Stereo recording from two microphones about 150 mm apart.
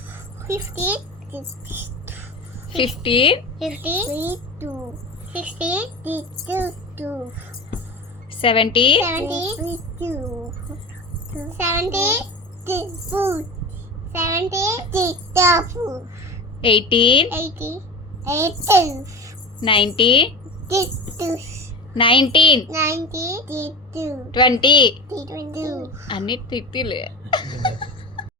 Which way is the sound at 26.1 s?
30° left (ahead or behind).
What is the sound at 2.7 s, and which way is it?
A woman's voice, 35° left (ahead or behind).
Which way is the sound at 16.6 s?
35° left (ahead or behind).